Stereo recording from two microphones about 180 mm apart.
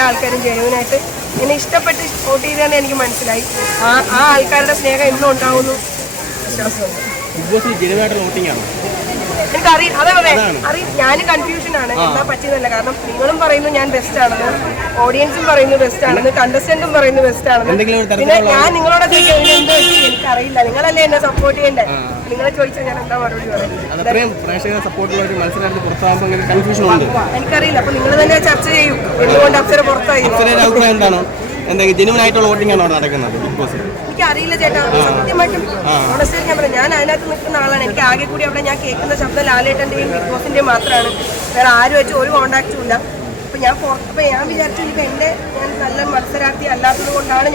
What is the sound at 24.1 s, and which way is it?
Speech, 50° right (ahead or behind).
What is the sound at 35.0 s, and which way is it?
Speech, 45° right (ahead or behind).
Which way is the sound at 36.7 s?
15° left (ahead or behind).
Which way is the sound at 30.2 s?
40° right (ahead or behind).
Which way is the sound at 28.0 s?
15° left (ahead or behind).